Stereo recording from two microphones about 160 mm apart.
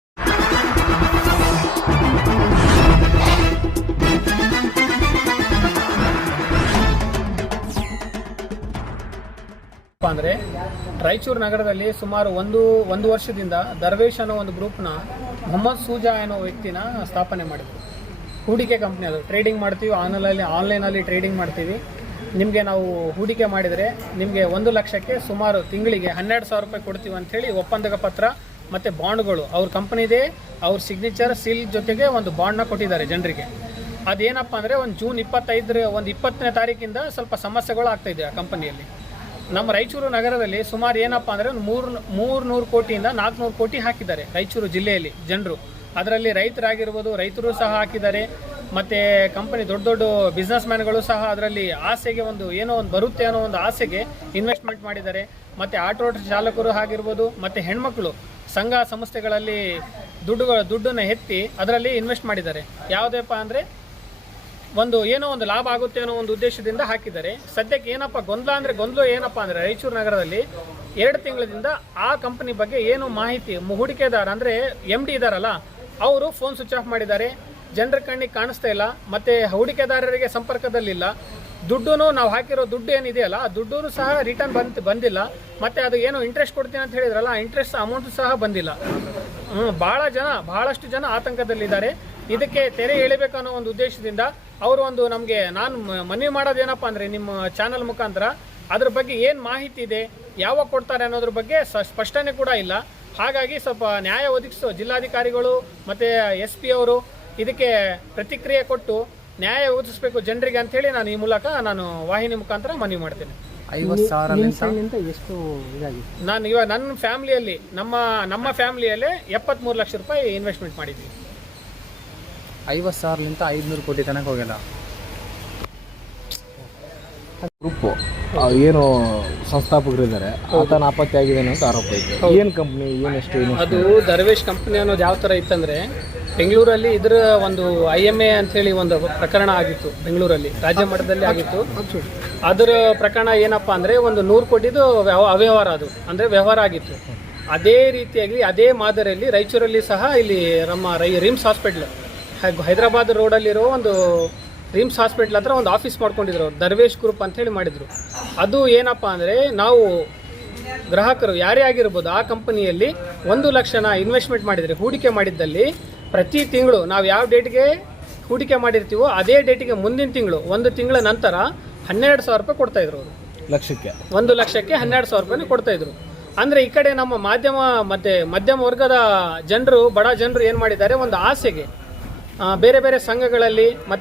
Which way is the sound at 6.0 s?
Centre (ahead or behind).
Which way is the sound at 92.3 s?
15° right (ahead or behind).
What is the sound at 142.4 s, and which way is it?
Speech, 5° right (ahead or behind).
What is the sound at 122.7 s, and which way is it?
Speech, 25° right (ahead or behind).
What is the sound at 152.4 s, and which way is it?
Speech, 5° right (ahead or behind).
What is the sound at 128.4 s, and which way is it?
Speech, 25° left (ahead or behind).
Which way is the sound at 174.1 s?
5° right (ahead or behind).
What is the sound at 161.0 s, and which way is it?
Speech, 5° right (ahead or behind).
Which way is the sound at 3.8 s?
Centre (ahead or behind).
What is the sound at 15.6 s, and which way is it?
Speech, 25° right (ahead or behind).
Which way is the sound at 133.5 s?
Centre (ahead or behind).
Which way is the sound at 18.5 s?
25° right (ahead or behind).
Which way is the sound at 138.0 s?
Centre (ahead or behind).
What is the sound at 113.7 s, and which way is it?
Speech, 25° right (ahead or behind).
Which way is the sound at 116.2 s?
10° right (ahead or behind).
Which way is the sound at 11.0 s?
25° right (ahead or behind).